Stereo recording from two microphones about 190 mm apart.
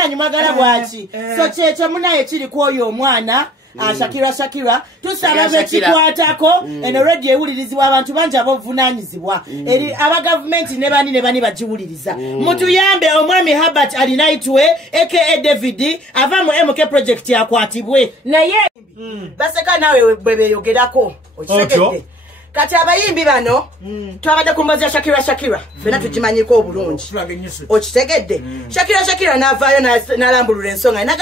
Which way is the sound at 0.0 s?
20° right (ahead or behind).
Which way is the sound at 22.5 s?
10° right (ahead or behind).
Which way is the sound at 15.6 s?
5° left (ahead or behind).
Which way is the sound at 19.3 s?
5° right (ahead or behind).